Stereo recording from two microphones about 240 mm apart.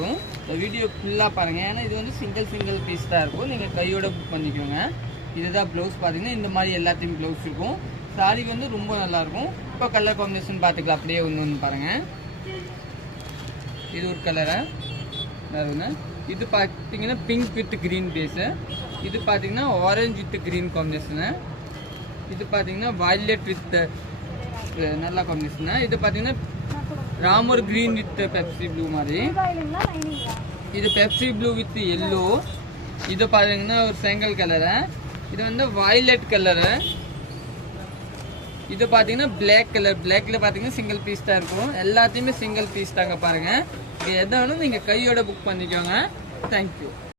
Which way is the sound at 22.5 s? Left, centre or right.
Right.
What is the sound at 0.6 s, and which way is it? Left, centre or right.
Speech, right.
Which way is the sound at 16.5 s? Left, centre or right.
Right.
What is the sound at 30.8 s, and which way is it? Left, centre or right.
Speech, right.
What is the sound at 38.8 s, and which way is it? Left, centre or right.
Speech, right.